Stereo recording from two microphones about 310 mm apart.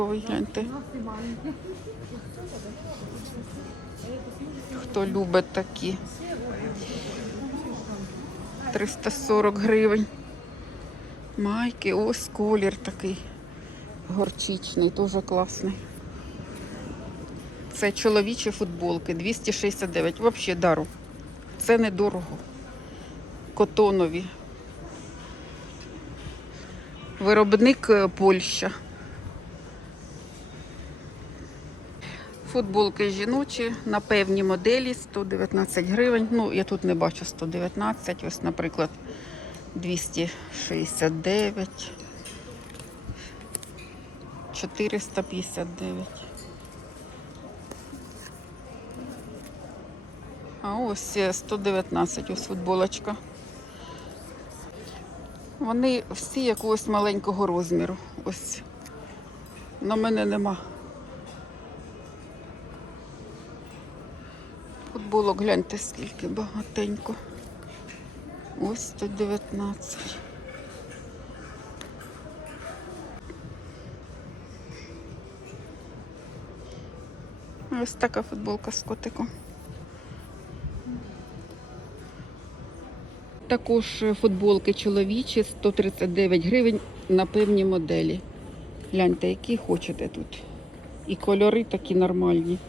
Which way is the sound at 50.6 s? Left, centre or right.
Centre.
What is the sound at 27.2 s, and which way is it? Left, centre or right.
Speech, centre.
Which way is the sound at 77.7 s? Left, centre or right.
Centre.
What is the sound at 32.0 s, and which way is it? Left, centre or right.
Speech, centre.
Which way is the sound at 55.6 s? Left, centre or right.
Centre.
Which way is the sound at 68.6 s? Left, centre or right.
Centre.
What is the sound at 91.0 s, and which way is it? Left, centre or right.
Speech, centre.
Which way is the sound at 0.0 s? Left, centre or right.
Centre.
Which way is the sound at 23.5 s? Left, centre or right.
Centre.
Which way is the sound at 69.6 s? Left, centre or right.
Centre.